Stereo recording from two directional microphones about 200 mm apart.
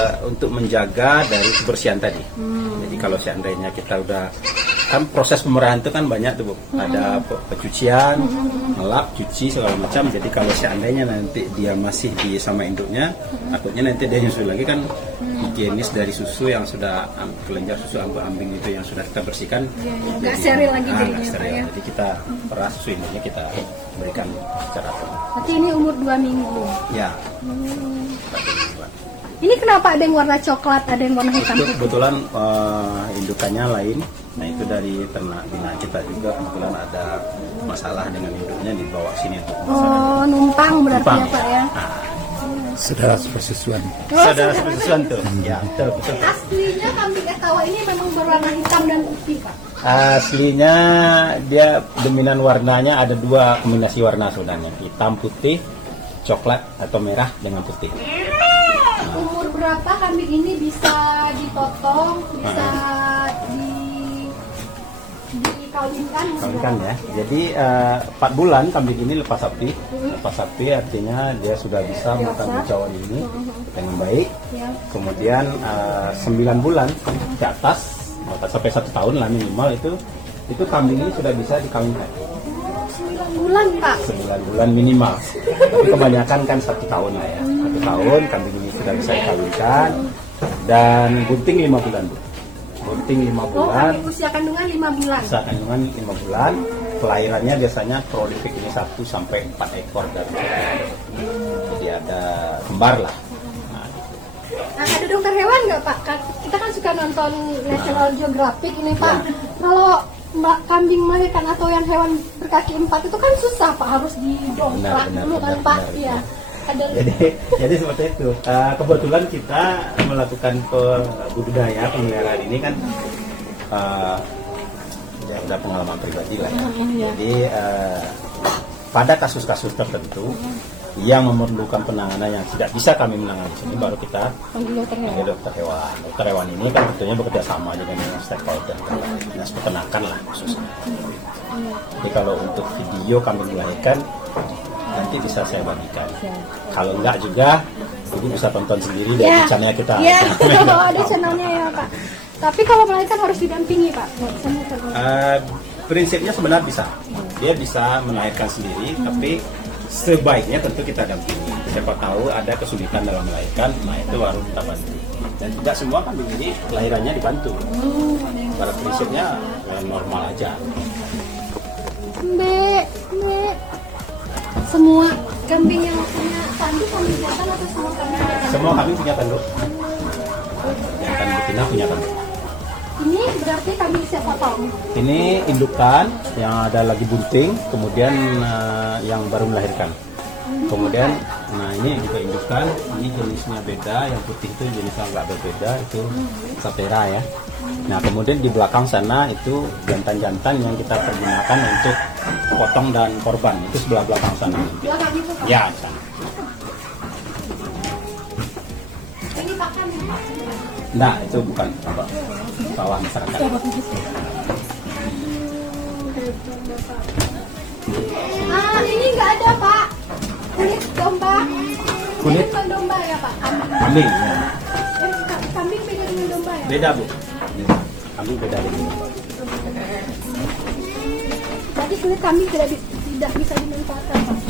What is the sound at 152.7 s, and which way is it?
Speech, centre (ahead or behind).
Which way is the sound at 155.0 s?
Centre (ahead or behind).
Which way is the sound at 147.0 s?
25° left (ahead or behind).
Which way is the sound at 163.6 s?
30° right (ahead or behind).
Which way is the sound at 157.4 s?
30° right (ahead or behind).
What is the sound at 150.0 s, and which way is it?
A woman's voice, 30° right (ahead or behind).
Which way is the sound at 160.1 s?
45° right (ahead or behind).